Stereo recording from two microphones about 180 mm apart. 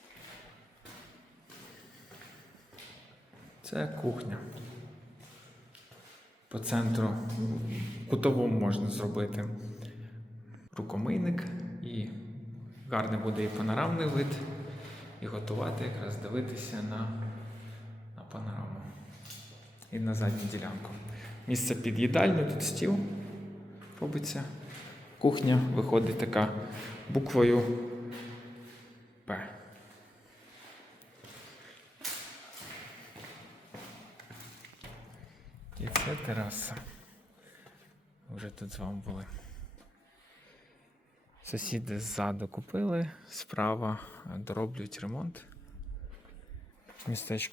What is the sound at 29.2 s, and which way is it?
Speech, 5° left (ahead or behind).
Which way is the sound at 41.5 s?
5° right (ahead or behind).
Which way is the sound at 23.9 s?
Centre (ahead or behind).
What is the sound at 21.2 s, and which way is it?
Speech, centre (ahead or behind).